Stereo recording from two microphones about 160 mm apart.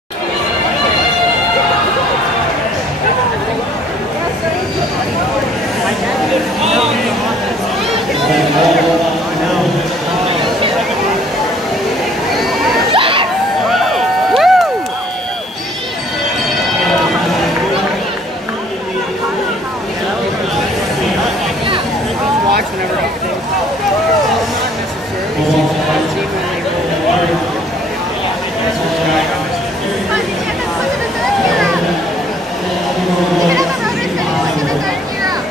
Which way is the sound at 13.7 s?
Centre (ahead or behind).